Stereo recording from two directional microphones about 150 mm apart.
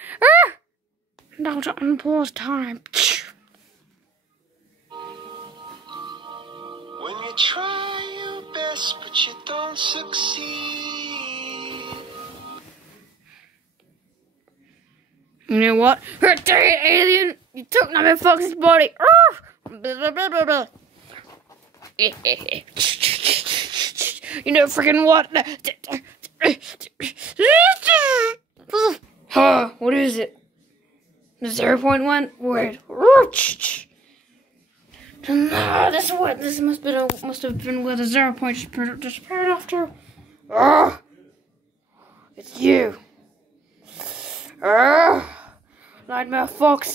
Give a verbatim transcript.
Ah! Now to unpause time. When you try your best but you don't succeed. You know what? Dang it, alien! You took Navi Fox's body! Blah, blah, blah, blah, blah. You know freaking what? Huh, what is it? zero point one? Wait. No, this is what this must be must have been where the zero point just paired off to. Oh, it's you. Oh, Nightmare Fox.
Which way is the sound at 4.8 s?
30° right (ahead or behind).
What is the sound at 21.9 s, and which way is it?
Speech, 25° right (ahead or behind).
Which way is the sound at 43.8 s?
5° right (ahead or behind).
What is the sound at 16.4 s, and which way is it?
Speech, 20° right (ahead or behind).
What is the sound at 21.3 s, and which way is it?
Dog, 20° left (ahead or behind).